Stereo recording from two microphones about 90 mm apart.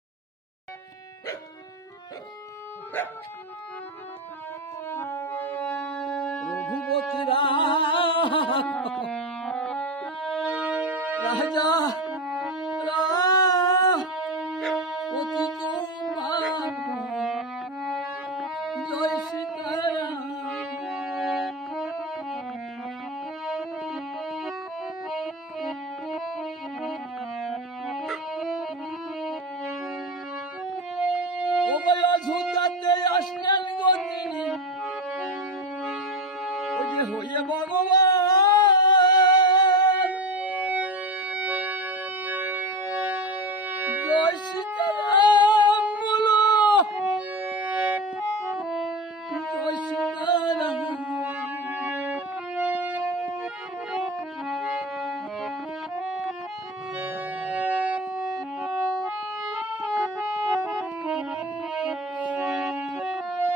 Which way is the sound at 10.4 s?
5° right (ahead or behind).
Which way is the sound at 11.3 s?
50° left (ahead or behind).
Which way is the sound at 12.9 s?
50° left (ahead or behind).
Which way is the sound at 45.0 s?
55° left (ahead or behind).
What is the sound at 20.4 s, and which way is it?
Music, centre (ahead or behind).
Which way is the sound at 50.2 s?
55° left (ahead or behind).